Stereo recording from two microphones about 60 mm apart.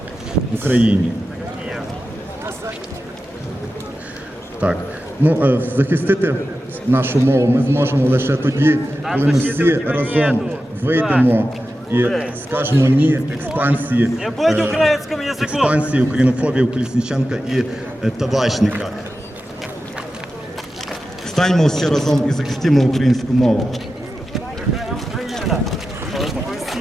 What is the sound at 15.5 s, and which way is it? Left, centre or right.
A man's voice, centre.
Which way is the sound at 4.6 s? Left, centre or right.
Right.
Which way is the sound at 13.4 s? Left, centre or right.
Right.